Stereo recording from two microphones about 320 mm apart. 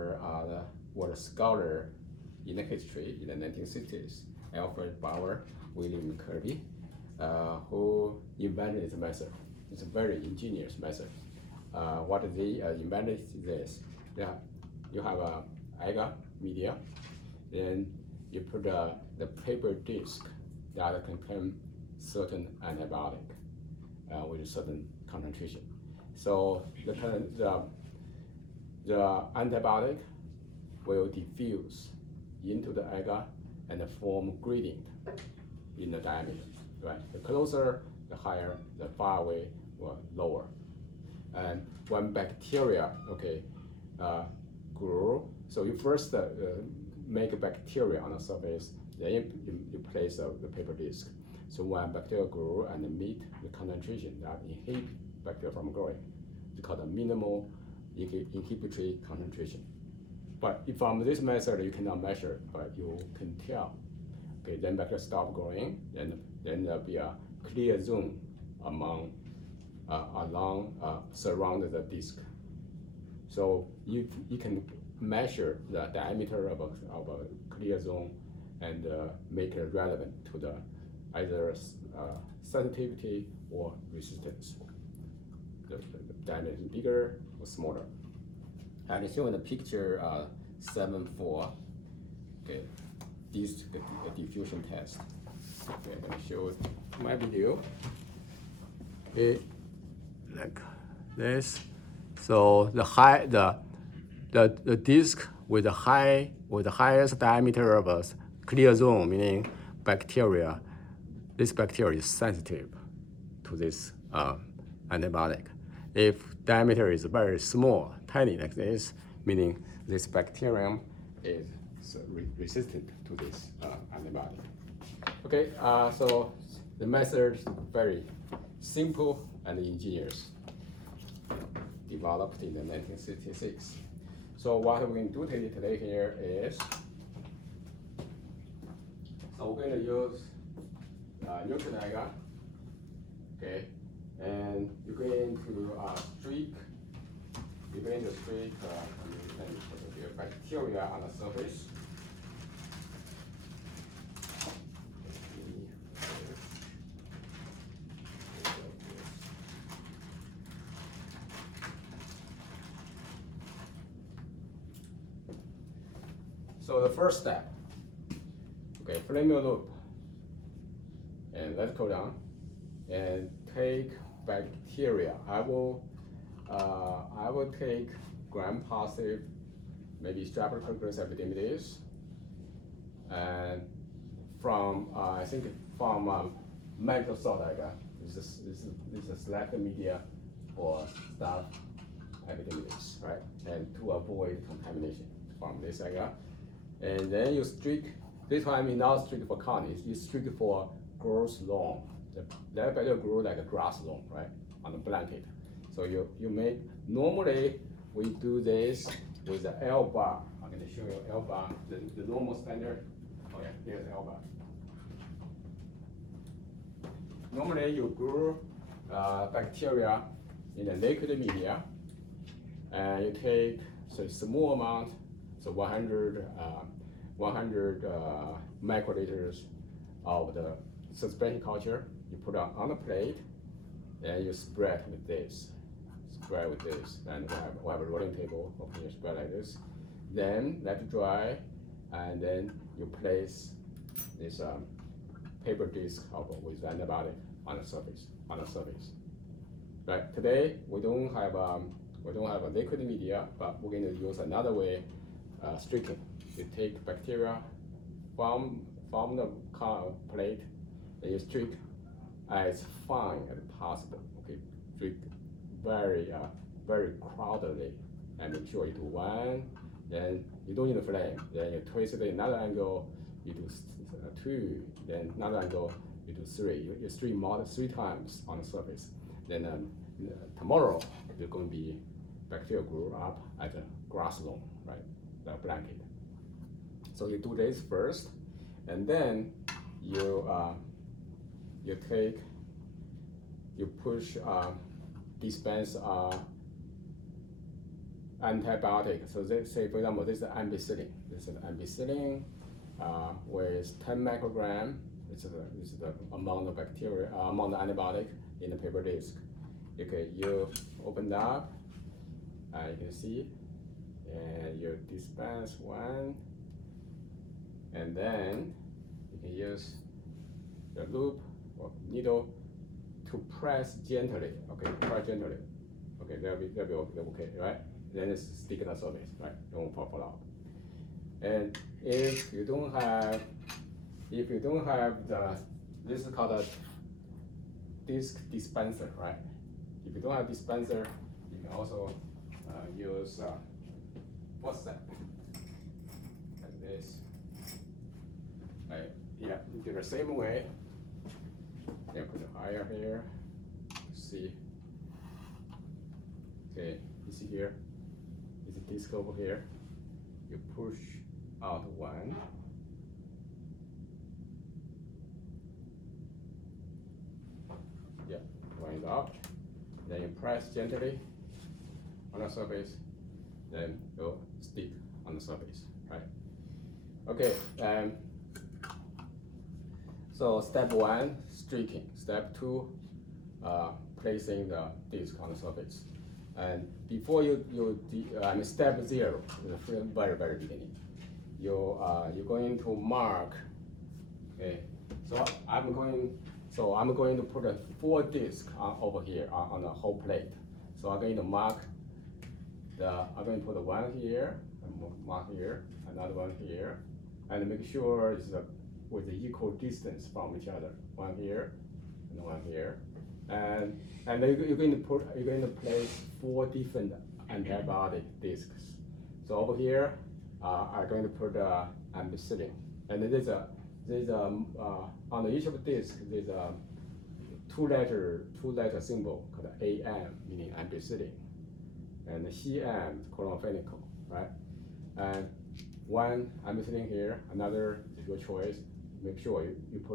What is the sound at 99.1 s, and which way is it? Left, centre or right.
Speech, centre.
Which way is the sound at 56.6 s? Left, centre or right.
Centre.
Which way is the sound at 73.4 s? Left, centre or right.
Centre.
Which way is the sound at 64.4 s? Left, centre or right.
Centre.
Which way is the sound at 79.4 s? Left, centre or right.
Centre.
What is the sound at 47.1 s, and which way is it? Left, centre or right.
Speech, centre.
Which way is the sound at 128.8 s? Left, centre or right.
Centre.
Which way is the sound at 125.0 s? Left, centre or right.
Centre.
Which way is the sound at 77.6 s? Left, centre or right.
Centre.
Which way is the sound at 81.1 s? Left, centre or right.
Centre.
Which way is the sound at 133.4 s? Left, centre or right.
Centre.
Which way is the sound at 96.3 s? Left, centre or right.
Centre.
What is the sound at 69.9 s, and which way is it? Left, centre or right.
Speech, centre.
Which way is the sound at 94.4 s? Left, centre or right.
Centre.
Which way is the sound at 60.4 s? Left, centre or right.
Centre.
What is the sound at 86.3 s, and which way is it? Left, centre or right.
Speech, centre.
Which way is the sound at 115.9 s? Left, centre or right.
Centre.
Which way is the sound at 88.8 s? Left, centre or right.
Centre.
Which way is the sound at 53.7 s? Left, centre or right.
Centre.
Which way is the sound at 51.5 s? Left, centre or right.
Centre.